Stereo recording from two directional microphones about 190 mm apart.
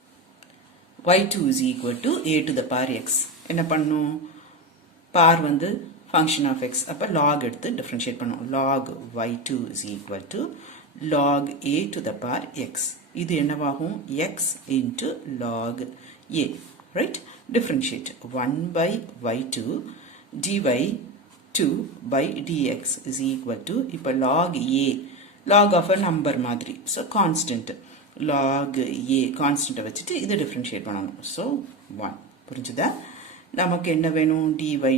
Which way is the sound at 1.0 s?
35° left (ahead or behind).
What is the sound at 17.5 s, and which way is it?
Speech, 40° left (ahead or behind).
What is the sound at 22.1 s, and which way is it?
Speech, 35° left (ahead or behind).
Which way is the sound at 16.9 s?
35° left (ahead or behind).